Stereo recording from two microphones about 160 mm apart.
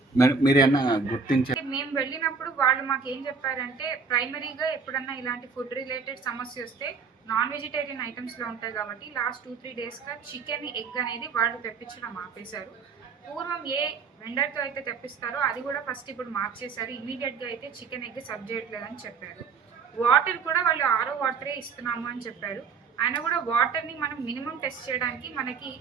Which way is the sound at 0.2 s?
25° left (ahead or behind).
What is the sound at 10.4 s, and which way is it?
A woman's voice, 30° left (ahead or behind).